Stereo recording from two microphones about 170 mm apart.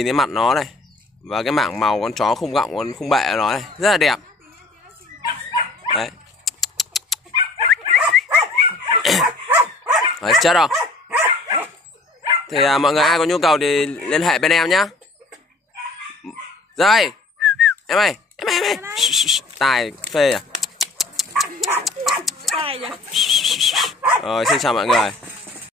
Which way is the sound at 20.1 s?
Centre (ahead or behind).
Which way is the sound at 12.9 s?
Centre (ahead or behind).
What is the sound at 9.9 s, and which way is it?
Speech, centre (ahead or behind).